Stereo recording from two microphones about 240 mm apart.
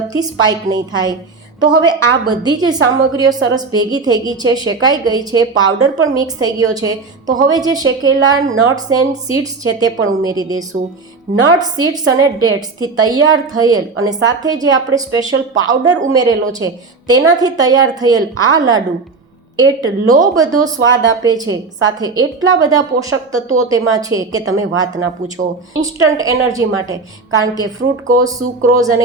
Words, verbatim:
થી સ્પાઇક નહીં થાય। તો હવે આ બધી જ સામગ્રીઓ સરસ ભેગી થઈ ગઈ છે, શેકાઈ ગઈ છે, પાવડર પણ મિક્સ થઈ ગયો છે। તો હવે જે શેકેલા નટ્સ એન્ડ સીડ્સ છે તે પણ ઉમેરી દઈશું। નટ્સ, સીડ્સ અને ડેટ્સથી તૈયાર થયેલ અને સાથે જે આપણે સ્પેશિયલ પાવડર ઉમેરેલો છે તેનાથી તૈયાર થયેલ આ લાડુ એટલો બધો સ્વાદ આપે છે, સાથે એટલા બધા પોષક તત્વો તેમાં છે કે તમે વાત ના પૂછો। ઇન્સ્ટન્ટ એનર્જી માટે, કારણ કે ફ્રુક્ટોઝ, સુક્રોઝ અને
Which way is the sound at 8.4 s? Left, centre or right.
Centre.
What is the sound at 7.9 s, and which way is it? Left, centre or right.
A woman's voice, right.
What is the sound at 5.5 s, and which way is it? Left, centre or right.
A woman's voice, right.